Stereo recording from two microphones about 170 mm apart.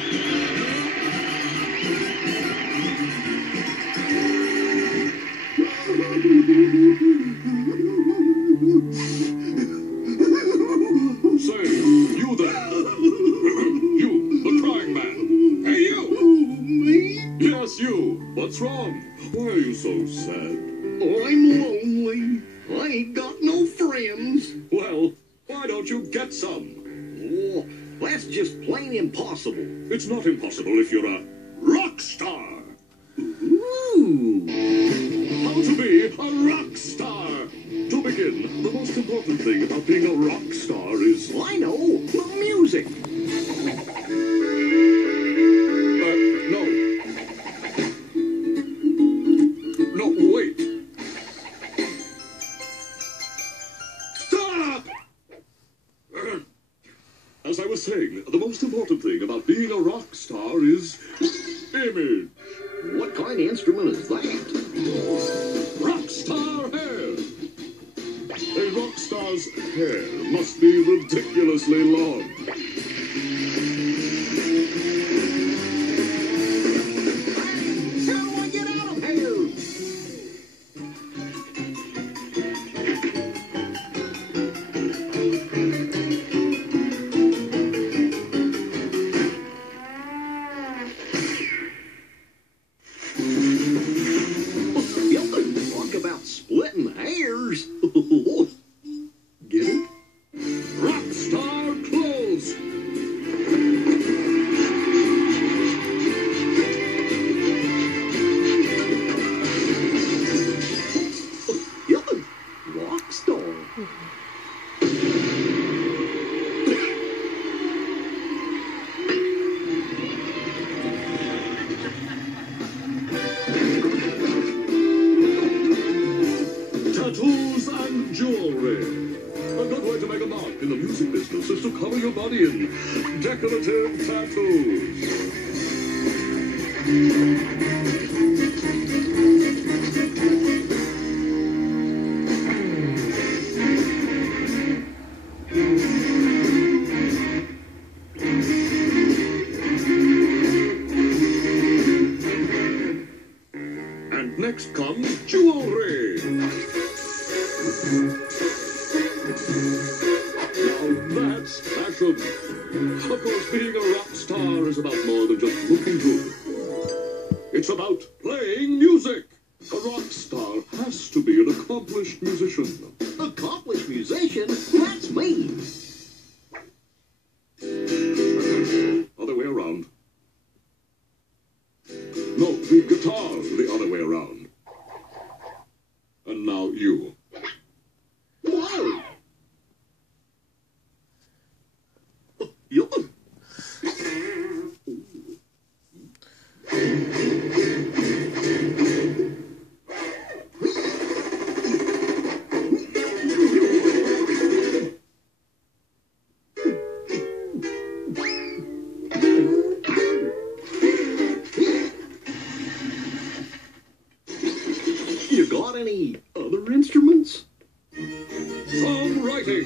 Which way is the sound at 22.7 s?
25° right (ahead or behind).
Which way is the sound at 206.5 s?
25° right (ahead or behind).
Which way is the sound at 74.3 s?
55° right (ahead or behind).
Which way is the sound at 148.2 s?
25° right (ahead or behind).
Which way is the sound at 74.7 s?
25° right (ahead or behind).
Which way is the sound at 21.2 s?
25° right (ahead or behind).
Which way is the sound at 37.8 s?
25° right (ahead or behind).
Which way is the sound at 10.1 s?
25° right (ahead or behind).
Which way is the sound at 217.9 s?
25° right (ahead or behind).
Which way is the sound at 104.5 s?
55° right (ahead or behind).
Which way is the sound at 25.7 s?
25° right (ahead or behind).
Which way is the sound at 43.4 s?
30° right (ahead or behind).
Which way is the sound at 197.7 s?
25° right (ahead or behind).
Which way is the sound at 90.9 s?
25° right (ahead or behind).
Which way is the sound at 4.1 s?
20° right (ahead or behind).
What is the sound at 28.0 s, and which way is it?
Speech, 25° right (ahead or behind).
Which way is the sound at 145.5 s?
25° right (ahead or behind).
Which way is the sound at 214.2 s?
25° right (ahead or behind).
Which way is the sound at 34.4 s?
25° right (ahead or behind).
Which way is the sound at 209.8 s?
25° right (ahead or behind).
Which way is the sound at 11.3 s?
55° right (ahead or behind).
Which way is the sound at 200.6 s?
25° right (ahead or behind).